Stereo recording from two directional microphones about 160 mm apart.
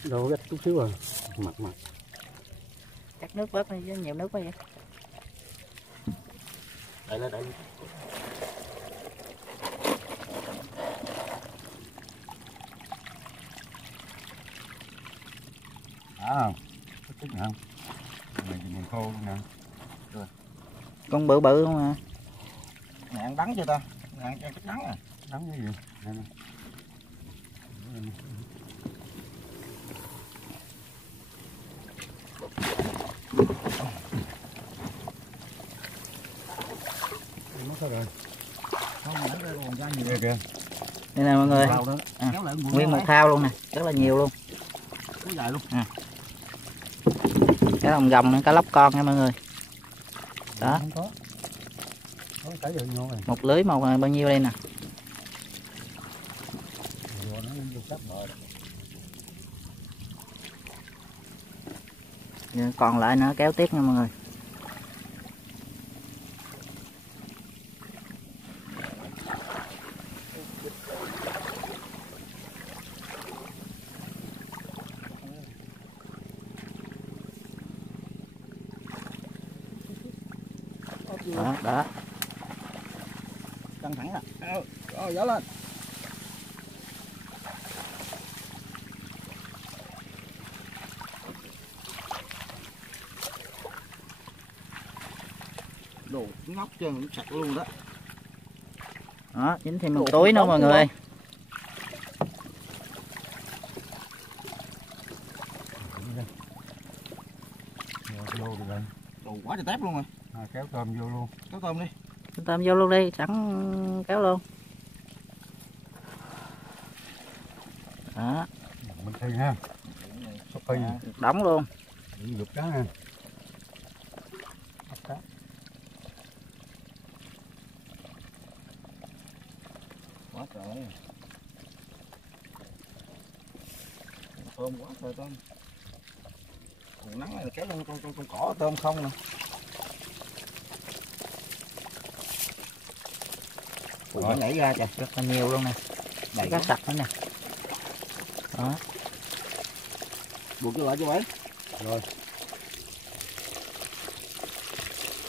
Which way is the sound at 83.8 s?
15° right (ahead or behind).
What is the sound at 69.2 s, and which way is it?
Boat, 30° left (ahead or behind).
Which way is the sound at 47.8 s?
Centre (ahead or behind).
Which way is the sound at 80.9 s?
10° right (ahead or behind).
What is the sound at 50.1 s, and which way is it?
Pour, 5° left (ahead or behind).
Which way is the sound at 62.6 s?
15° left (ahead or behind).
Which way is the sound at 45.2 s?
10° right (ahead or behind).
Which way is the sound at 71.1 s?
20° left (ahead or behind).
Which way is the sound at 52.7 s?
Centre (ahead or behind).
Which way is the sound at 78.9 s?
15° right (ahead or behind).